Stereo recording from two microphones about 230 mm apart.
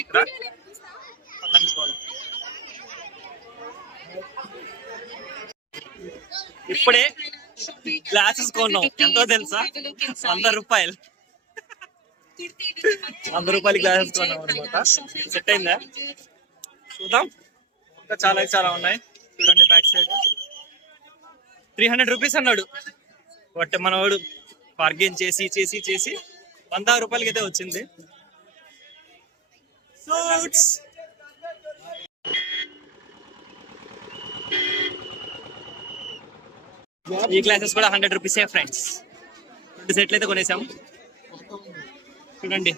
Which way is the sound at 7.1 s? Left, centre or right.
Left.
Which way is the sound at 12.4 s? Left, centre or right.
Left.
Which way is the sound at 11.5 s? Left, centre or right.
Centre.